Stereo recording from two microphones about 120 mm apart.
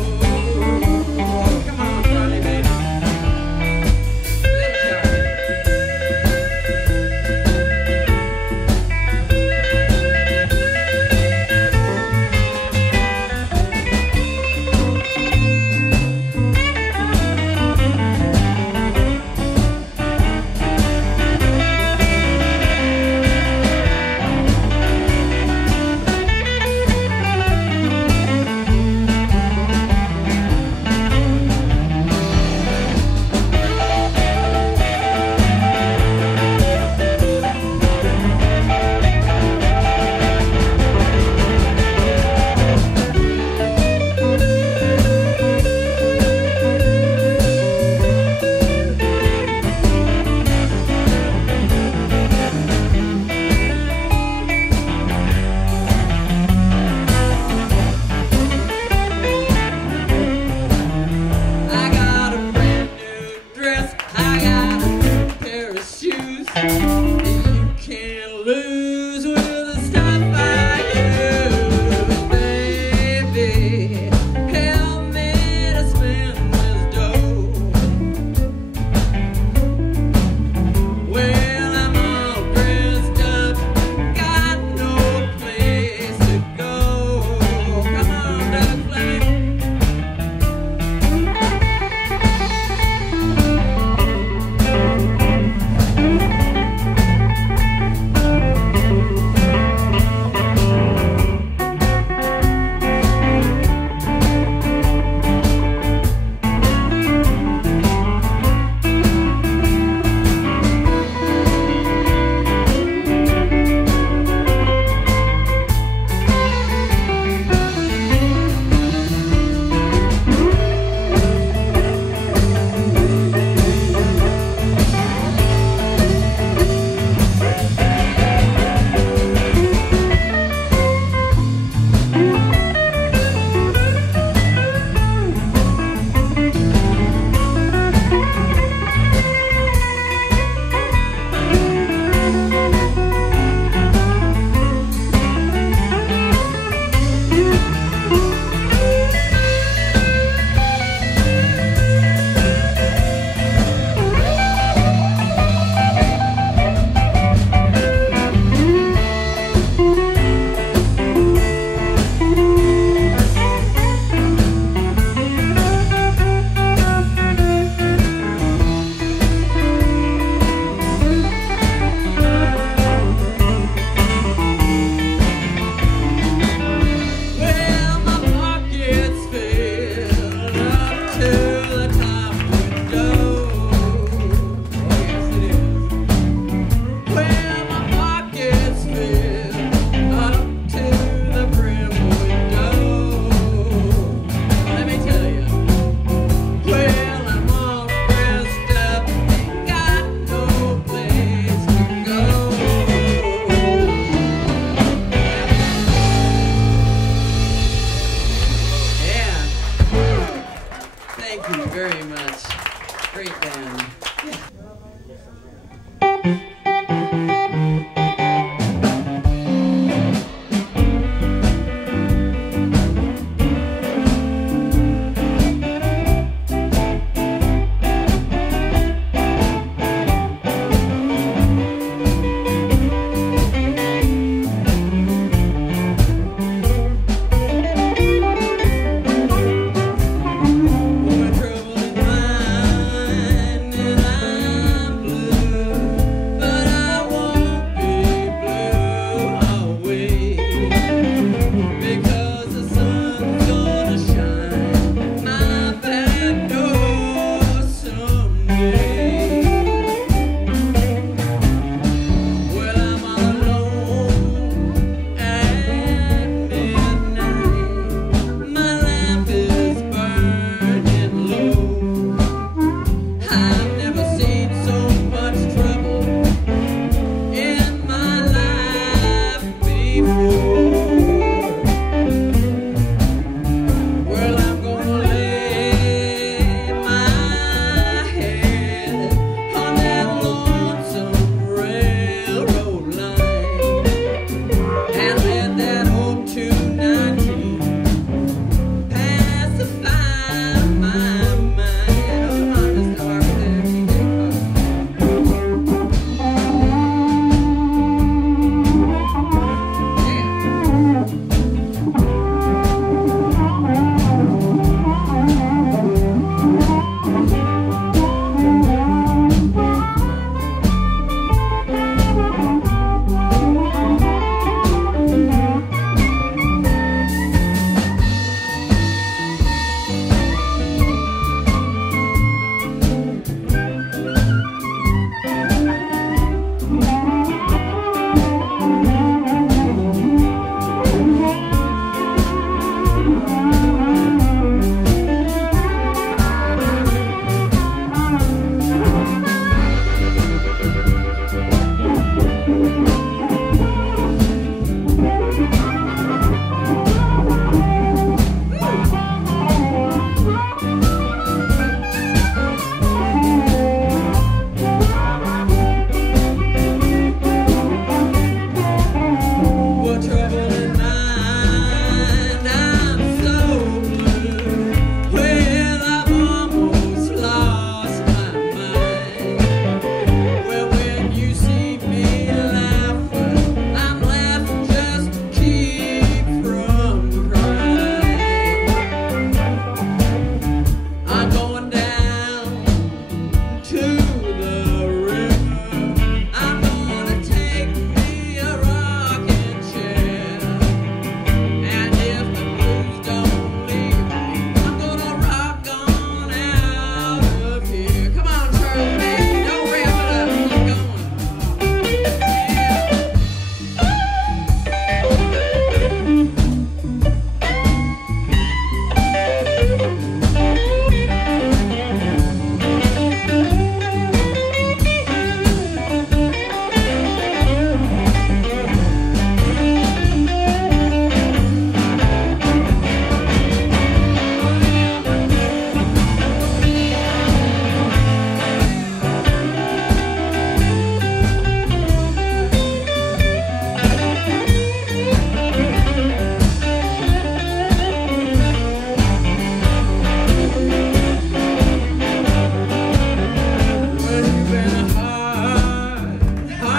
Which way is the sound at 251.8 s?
5° left (ahead or behind).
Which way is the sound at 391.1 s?
5° left (ahead or behind).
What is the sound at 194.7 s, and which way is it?
Music, 5° left (ahead or behind).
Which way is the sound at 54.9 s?
10° left (ahead or behind).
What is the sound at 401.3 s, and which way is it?
Music, 5° left (ahead or behind).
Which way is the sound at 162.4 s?
20° left (ahead or behind).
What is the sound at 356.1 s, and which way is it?
Music, 5° left (ahead or behind).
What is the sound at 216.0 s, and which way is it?
Music, 5° left (ahead or behind).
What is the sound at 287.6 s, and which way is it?
Music, 5° left (ahead or behind).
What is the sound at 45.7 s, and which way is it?
Music, 5° left (ahead or behind).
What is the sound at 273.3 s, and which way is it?
Music, 5° left (ahead or behind).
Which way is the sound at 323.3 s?
Centre (ahead or behind).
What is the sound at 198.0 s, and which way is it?
Music, 5° left (ahead or behind).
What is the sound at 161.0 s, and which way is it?
Music, 20° left (ahead or behind).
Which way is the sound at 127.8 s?
10° left (ahead or behind).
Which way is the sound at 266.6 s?
5° left (ahead or behind).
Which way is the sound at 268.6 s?
5° left (ahead or behind).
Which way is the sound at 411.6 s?
5° left (ahead or behind).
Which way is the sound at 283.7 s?
5° left (ahead or behind).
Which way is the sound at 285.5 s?
5° left (ahead or behind).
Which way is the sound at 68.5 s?
5° left (ahead or behind).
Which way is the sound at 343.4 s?
5° left (ahead or behind).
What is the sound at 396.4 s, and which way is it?
Music, 5° left (ahead or behind).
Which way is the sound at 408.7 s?
5° left (ahead or behind).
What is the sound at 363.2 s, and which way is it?
Music, 5° left (ahead or behind).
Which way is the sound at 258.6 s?
5° left (ahead or behind).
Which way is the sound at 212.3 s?
40° left (ahead or behind).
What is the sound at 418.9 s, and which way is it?
Music, 5° left (ahead or behind).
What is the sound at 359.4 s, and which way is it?
Music, 10° left (ahead or behind).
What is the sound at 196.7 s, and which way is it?
Music, 5° left (ahead or behind).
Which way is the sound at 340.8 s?
10° left (ahead or behind).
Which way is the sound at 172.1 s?
15° left (ahead or behind).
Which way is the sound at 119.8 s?
15° left (ahead or behind).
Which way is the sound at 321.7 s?
15° left (ahead or behind).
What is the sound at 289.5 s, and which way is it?
Music, 5° left (ahead or behind).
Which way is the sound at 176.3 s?
5° left (ahead or behind).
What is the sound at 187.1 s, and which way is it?
Music, 5° left (ahead or behind).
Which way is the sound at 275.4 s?
5° left (ahead or behind).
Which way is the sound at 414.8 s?
5° left (ahead or behind).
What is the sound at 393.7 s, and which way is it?
Music, 5° left (ahead or behind).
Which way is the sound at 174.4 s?
10° left (ahead or behind).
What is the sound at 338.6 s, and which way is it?
Music, 5° left (ahead or behind).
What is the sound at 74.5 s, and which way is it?
Music, 5° left (ahead or behind).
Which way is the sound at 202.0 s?
5° left (ahead or behind).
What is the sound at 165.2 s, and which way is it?
Music, 25° left (ahead or behind).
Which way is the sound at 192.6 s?
5° left (ahead or behind).